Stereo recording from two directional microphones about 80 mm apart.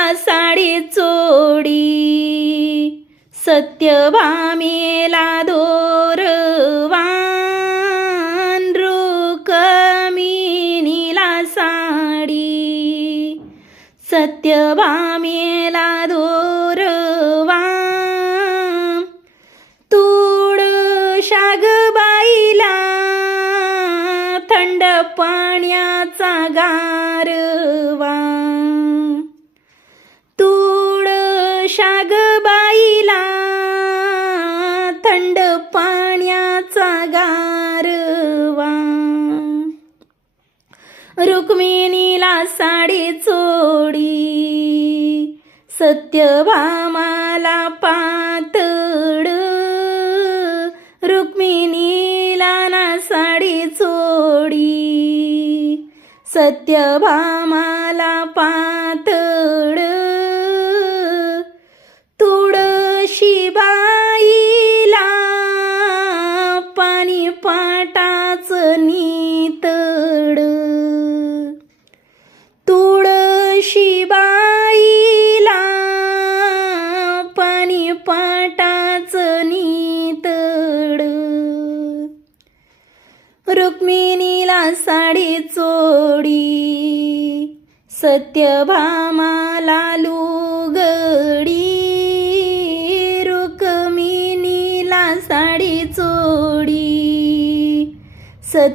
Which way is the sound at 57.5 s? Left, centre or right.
Right.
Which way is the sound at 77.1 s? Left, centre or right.
Right.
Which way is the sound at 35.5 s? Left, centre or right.
Right.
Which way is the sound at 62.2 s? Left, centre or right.
Right.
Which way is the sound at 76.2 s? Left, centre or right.
Right.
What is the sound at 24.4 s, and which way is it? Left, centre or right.
Music, right.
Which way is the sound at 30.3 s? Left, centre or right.
Right.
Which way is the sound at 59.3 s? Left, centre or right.
Right.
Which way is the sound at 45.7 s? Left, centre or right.
Right.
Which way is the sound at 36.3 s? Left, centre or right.
Right.